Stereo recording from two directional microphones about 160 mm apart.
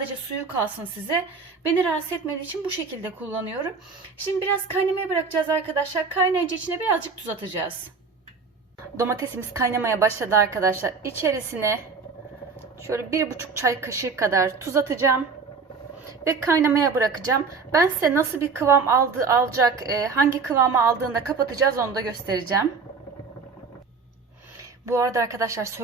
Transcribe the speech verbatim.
Sadece suyu kalsın size. Beni rahatsız etmediği için bu şekilde kullanıyorum. Şimdi biraz kaynamaya bırakacağız arkadaşlar. Kaynayınca içine birazcık tuz atacağız. Domatesimiz kaynamaya başladı arkadaşlar. İçerisine şöyle bir buçuk çay kaşığı kadar tuz atacağım. Ve kaynamaya bırakacağım. Ben size nasıl bir kıvam aldı, alacak, hangi kıvamı aldığında kapatacağız onu da göstereceğim. Bu arada arkadaşlar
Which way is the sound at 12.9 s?
20° right (ahead or behind).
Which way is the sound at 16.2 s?
20° right (ahead or behind).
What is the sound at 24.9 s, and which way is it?
A woman's voice, 20° right (ahead or behind).